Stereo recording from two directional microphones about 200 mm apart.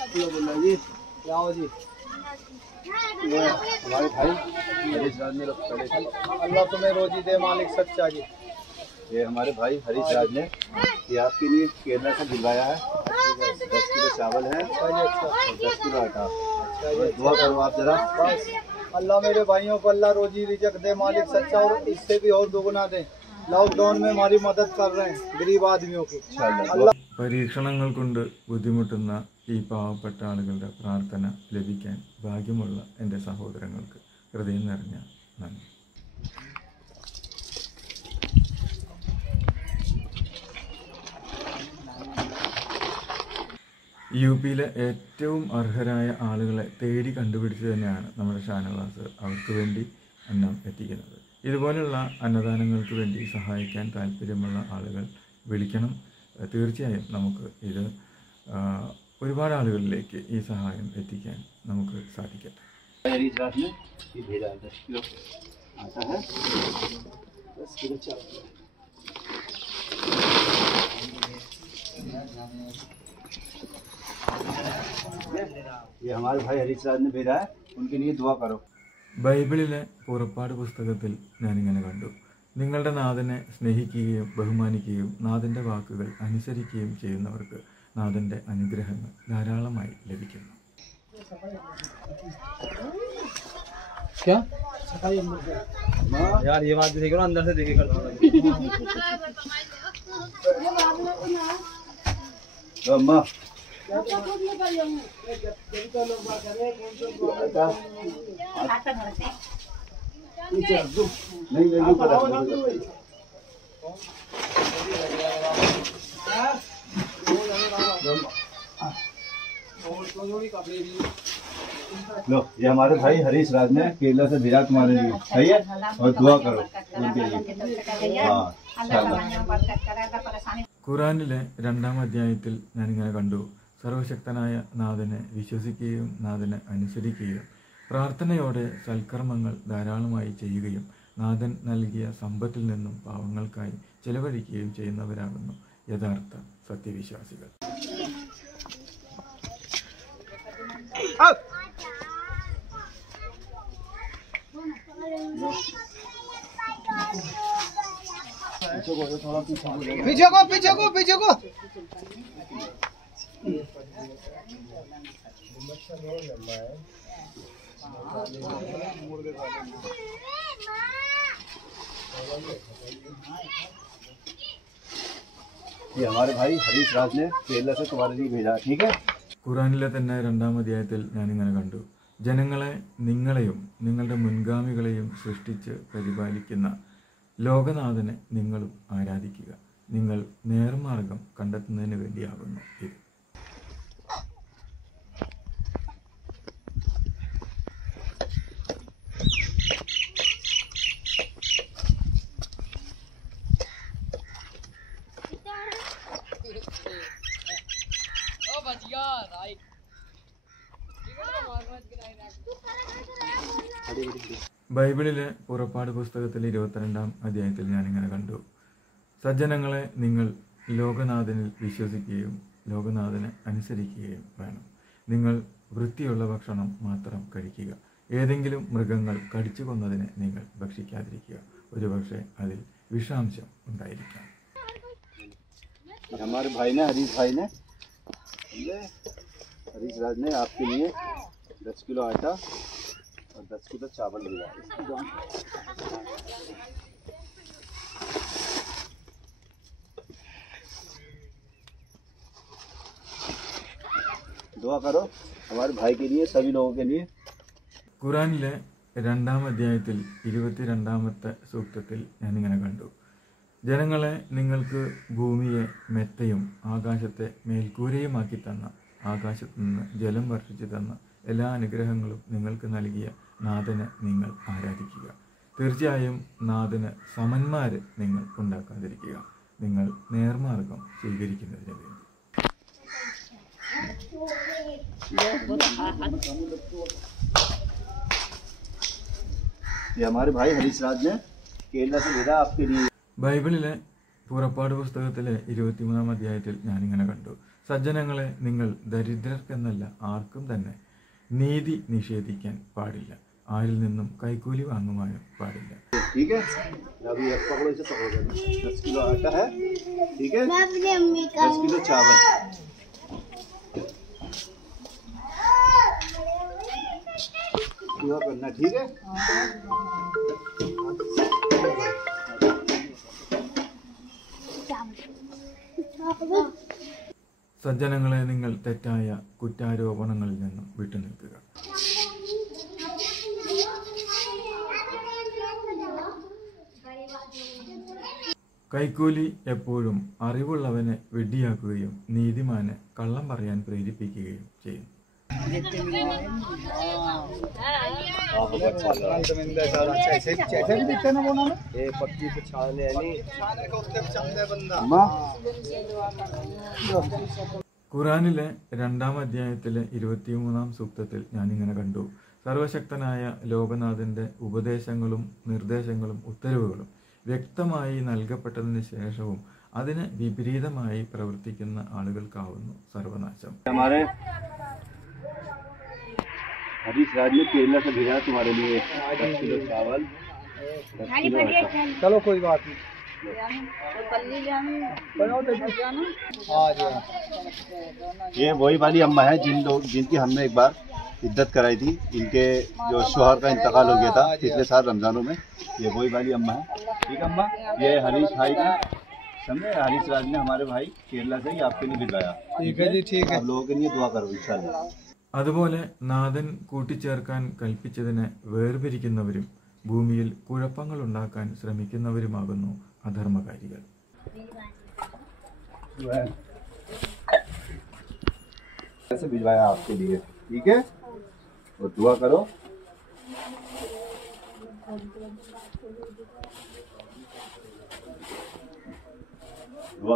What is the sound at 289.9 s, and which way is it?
Speech, 5° left (ahead or behind).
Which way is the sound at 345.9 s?
55° left (ahead or behind).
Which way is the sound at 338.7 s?
5° left (ahead or behind).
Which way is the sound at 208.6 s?
35° left (ahead or behind).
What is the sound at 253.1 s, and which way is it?
Mechanisms, centre (ahead or behind).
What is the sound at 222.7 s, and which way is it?
Speech, 5° left (ahead or behind).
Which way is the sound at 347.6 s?
30° left (ahead or behind).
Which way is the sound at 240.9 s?
5° left (ahead or behind).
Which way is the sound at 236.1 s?
10° left (ahead or behind).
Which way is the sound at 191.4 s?
5° left (ahead or behind).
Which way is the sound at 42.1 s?
5° right (ahead or behind).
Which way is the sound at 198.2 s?
50° right (ahead or behind).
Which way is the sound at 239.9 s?
5° left (ahead or behind).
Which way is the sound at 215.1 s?
5° left (ahead or behind).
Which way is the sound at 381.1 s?
35° right (ahead or behind).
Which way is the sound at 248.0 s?
10° left (ahead or behind).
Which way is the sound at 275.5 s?
5° left (ahead or behind).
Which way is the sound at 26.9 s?
5° left (ahead or behind).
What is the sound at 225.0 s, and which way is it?
Speech, 5° left (ahead or behind).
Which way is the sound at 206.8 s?
30° right (ahead or behind).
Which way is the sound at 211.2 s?
35° right (ahead or behind).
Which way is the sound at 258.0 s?
5° left (ahead or behind).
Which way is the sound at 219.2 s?
5° left (ahead or behind).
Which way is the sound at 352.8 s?
25° left (ahead or behind).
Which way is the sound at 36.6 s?
10° right (ahead or behind).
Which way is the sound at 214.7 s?
5° left (ahead or behind).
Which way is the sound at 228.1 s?
5° left (ahead or behind).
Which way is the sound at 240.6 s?
15° right (ahead or behind).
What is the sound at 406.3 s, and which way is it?
Speech, 5° left (ahead or behind).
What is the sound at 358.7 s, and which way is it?
Speech, 5° left (ahead or behind).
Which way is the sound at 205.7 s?
Centre (ahead or behind).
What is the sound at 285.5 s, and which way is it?
Finger snapping, 25° left (ahead or behind).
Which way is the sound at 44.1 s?
5° left (ahead or behind).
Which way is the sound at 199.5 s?
40° right (ahead or behind).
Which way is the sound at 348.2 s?
45° left (ahead or behind).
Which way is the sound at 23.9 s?
15° left (ahead or behind).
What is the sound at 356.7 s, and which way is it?
Speech, 5° left (ahead or behind).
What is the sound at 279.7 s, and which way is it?
Speech, 5° left (ahead or behind).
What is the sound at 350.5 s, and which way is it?
Speech, 15° left (ahead or behind).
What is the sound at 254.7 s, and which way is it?
Speech, 5° left (ahead or behind).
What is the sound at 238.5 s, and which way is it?
Speech, 5° left (ahead or behind).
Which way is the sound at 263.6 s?
5° left (ahead or behind).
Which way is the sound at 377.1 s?
15° right (ahead or behind).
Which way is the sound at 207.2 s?
45° right (ahead or behind).